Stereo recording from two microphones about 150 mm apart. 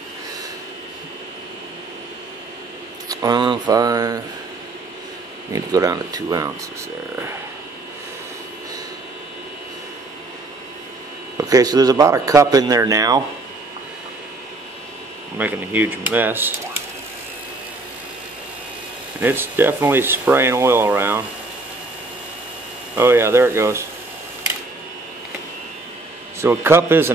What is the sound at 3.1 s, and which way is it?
Speech, 25° right (ahead or behind).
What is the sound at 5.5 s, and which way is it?
Speech, 25° right (ahead or behind).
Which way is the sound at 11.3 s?
25° right (ahead or behind).